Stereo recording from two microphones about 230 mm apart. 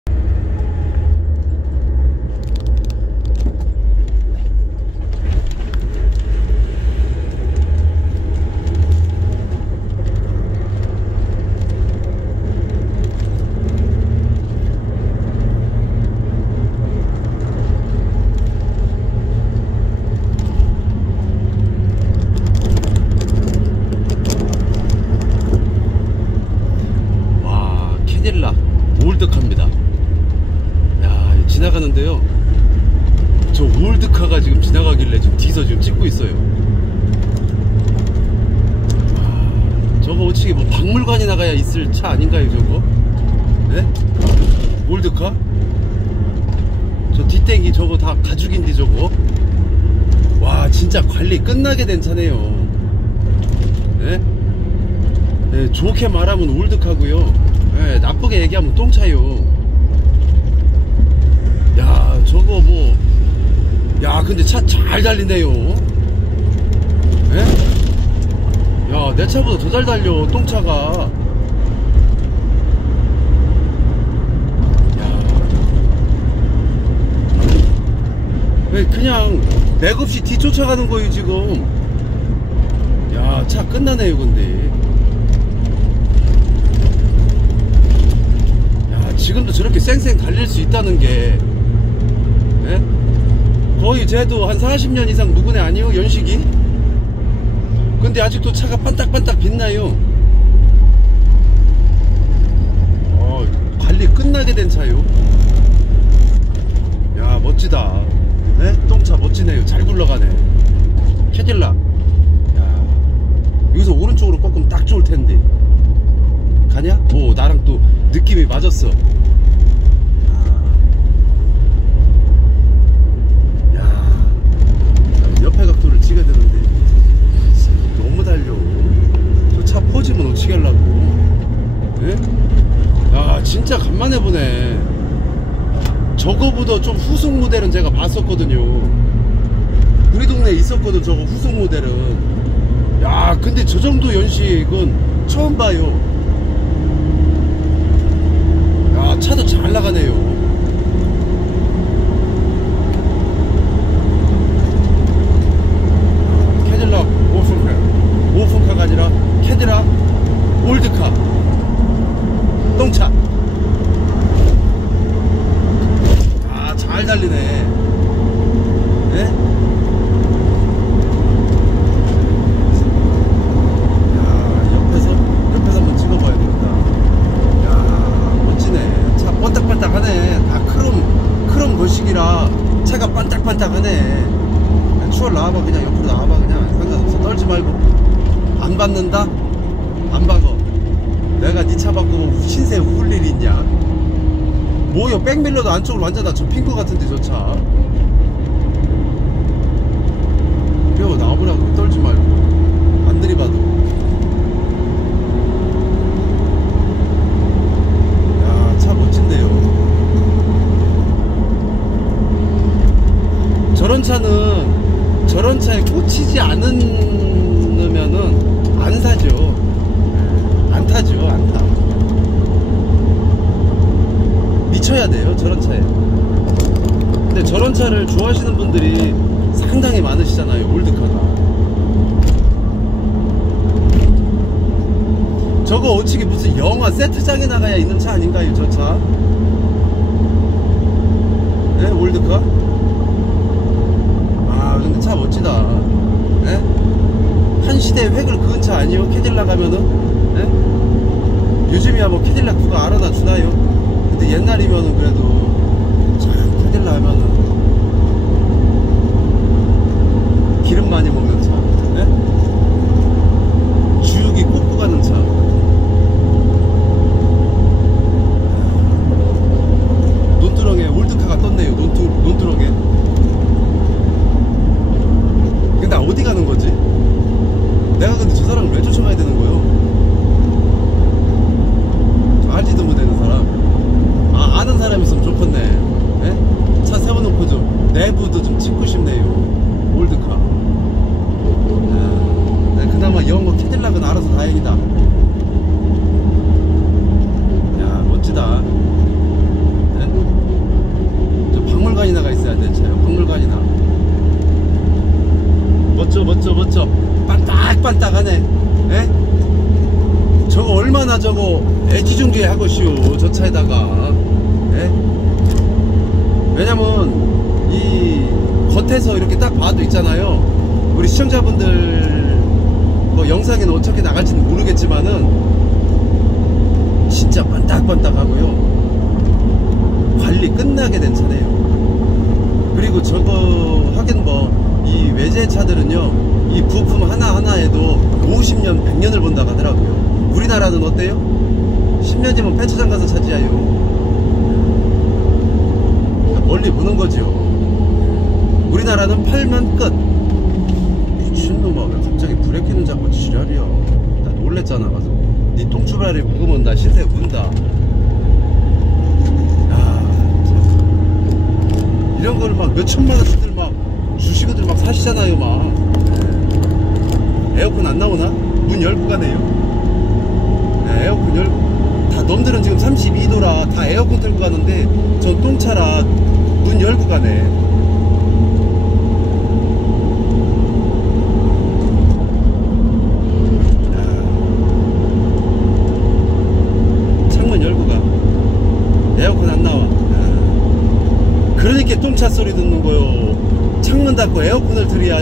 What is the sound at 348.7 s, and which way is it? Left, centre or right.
Vehicle, centre.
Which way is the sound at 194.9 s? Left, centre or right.
Centre.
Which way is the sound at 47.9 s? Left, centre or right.
Right.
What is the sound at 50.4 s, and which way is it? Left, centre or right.
Speech, right.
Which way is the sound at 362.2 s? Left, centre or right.
Centre.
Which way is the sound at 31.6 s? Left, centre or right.
Right.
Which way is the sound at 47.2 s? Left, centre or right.
Right.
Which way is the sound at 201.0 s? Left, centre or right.
Centre.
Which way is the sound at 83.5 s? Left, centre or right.
Right.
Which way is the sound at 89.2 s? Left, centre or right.
Right.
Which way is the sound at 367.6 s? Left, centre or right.
Centre.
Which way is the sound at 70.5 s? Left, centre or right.
Right.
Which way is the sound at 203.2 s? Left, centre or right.
Centre.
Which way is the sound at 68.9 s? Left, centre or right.
Right.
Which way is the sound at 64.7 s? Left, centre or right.
Right.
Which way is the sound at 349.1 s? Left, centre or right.
Centre.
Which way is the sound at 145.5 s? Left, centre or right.
Centre.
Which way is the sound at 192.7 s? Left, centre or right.
Centre.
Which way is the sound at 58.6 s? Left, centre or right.
Centre.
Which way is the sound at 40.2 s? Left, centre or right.
Right.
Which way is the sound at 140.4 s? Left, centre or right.
Centre.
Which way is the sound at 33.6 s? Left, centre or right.
Right.